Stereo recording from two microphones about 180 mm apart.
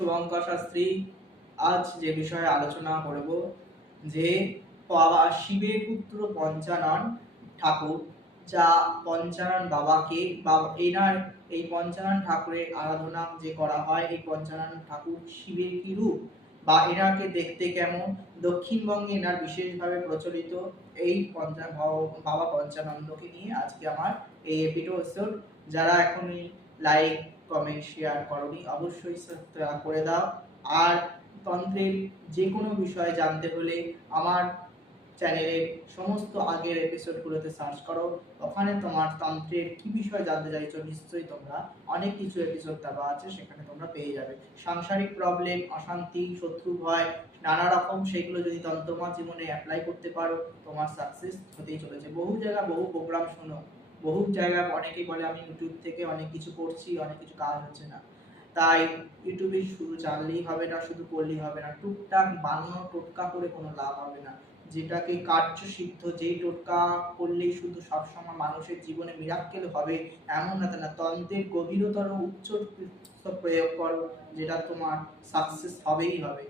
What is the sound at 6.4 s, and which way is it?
Speech, 15° right (ahead or behind).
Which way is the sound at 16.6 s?
15° right (ahead or behind).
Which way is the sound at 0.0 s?
15° right (ahead or behind).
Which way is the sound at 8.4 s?
15° right (ahead or behind).